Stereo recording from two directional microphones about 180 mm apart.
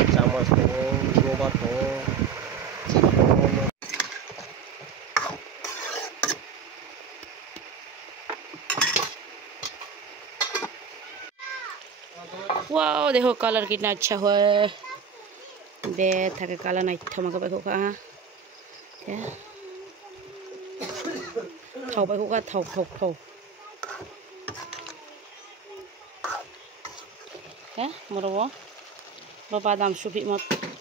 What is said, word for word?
चामचथों गोबरथों चिकथों wow देखो colour कितना अच्छा हुआ है बे था के कलर नहीं था मगर देखो का क्या थाव देखो का थाव थाव थाव क्या मरो वो बादाम सुपी मत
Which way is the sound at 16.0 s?
45° right (ahead or behind).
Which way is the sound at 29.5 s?
40° right (ahead or behind).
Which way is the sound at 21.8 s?
40° right (ahead or behind).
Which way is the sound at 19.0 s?
40° right (ahead or behind).